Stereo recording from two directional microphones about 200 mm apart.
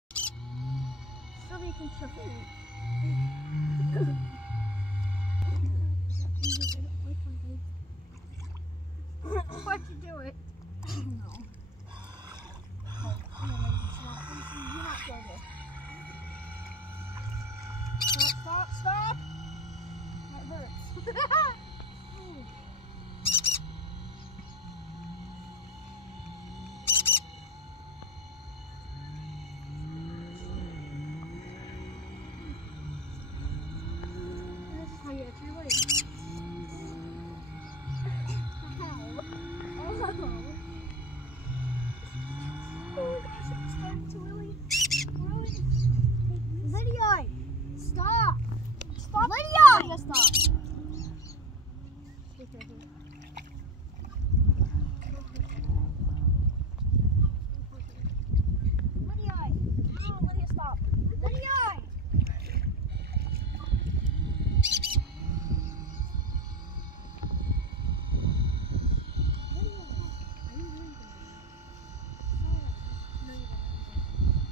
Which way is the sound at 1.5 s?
5° right (ahead or behind).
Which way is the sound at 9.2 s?
30° left (ahead or behind).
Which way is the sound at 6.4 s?
15° right (ahead or behind).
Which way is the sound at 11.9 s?
20° right (ahead or behind).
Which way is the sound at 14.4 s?
20° right (ahead or behind).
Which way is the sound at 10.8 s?
Centre (ahead or behind).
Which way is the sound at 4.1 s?
5° right (ahead or behind).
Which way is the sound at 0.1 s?
5° left (ahead or behind).